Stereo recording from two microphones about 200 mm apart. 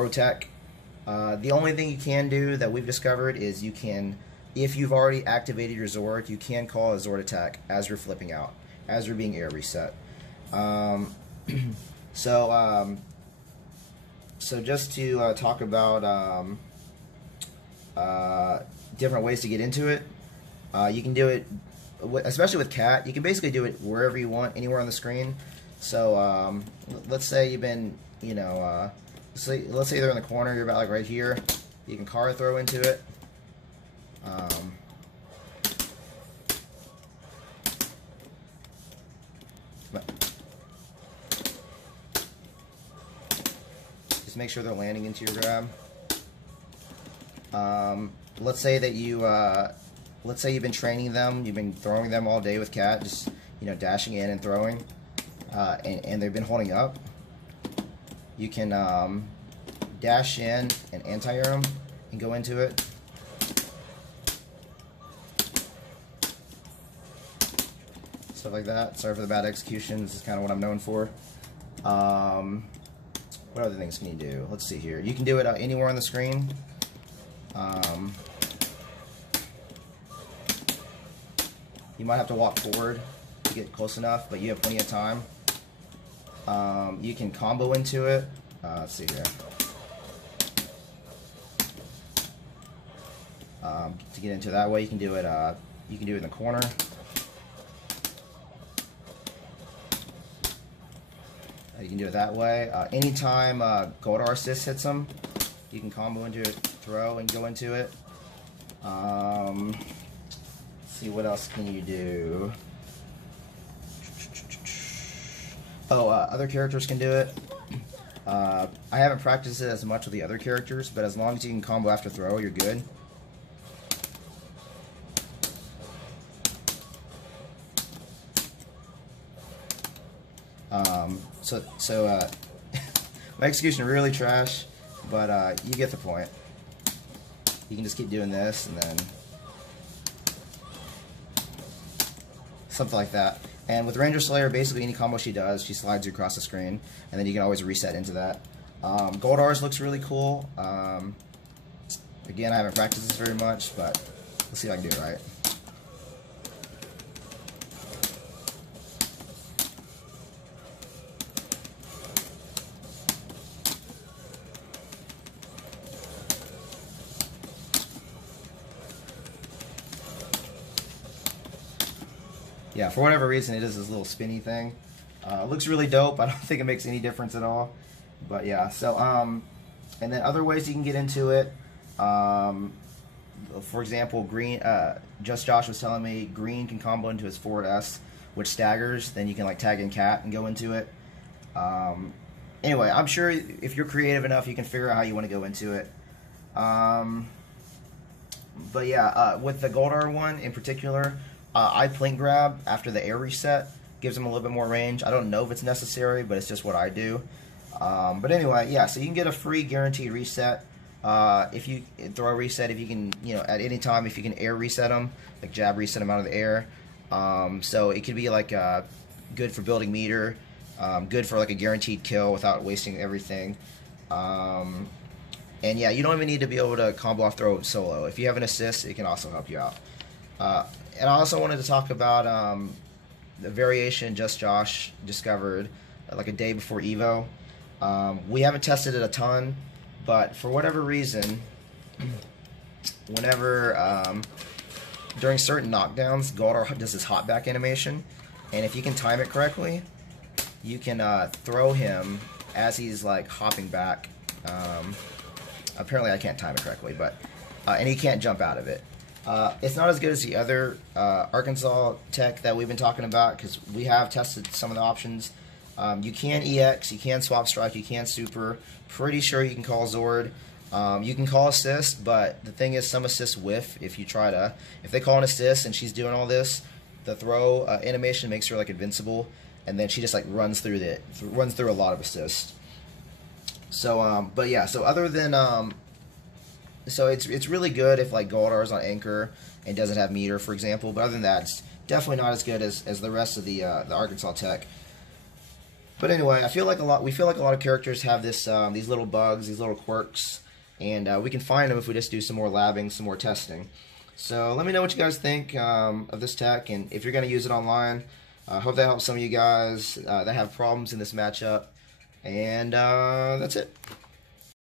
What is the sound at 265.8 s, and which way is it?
Speech, 55° left (ahead or behind).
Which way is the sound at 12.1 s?
50° left (ahead or behind).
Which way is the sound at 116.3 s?
55° left (ahead or behind).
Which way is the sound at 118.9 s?
55° left (ahead or behind).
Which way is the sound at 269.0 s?
55° left (ahead or behind).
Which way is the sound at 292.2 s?
50° left (ahead or behind).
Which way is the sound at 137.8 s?
60° left (ahead or behind).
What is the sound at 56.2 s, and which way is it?
Speech, 60° left (ahead or behind).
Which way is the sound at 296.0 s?
55° left (ahead or behind).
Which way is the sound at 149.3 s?
60° left (ahead or behind).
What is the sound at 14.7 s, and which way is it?
Speech, 55° left (ahead or behind).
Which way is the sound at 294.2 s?
65° left (ahead or behind).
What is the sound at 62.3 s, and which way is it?
Speech, 60° left (ahead or behind).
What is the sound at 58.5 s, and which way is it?
Speech, 60° left (ahead or behind).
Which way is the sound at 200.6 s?
50° left (ahead or behind).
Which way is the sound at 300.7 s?
60° left (ahead or behind).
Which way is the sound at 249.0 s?
60° left (ahead or behind).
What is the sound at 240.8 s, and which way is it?
Speech, 55° left (ahead or behind).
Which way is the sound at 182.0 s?
50° left (ahead or behind).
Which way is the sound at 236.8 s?
50° left (ahead or behind).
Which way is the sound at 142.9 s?
60° left (ahead or behind).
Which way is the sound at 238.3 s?
55° left (ahead or behind).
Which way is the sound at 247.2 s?
55° left (ahead or behind).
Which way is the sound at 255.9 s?
55° left (ahead or behind).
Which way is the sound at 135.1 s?
55° left (ahead or behind).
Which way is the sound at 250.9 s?
55° left (ahead or behind).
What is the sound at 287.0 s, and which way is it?
Speech, 65° left (ahead or behind).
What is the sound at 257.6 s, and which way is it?
Speech, 55° left (ahead or behind).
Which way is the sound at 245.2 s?
55° left (ahead or behind).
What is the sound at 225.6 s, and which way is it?
Speech, 55° left (ahead or behind).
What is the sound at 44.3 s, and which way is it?
Speech, 60° left (ahead or behind).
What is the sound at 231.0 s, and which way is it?
Speech, 55° left (ahead or behind).